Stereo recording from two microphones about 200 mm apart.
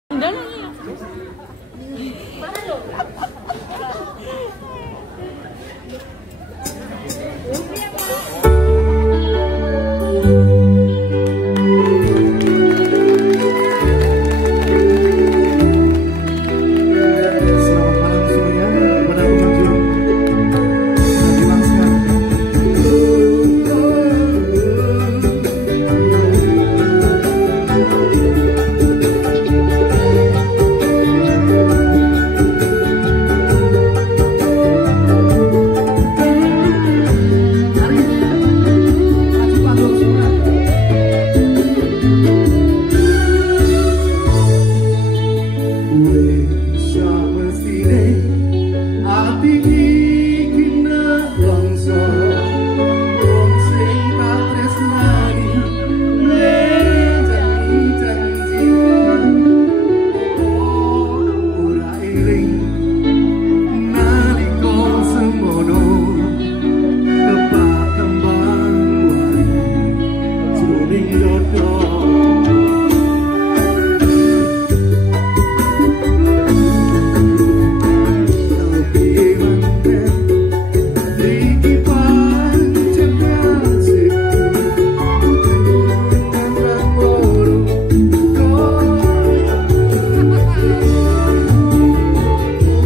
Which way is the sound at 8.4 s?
5° left (ahead or behind).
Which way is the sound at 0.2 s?
25° left (ahead or behind).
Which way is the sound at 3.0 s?
25° left (ahead or behind).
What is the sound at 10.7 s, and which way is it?
Music, 45° right (ahead or behind).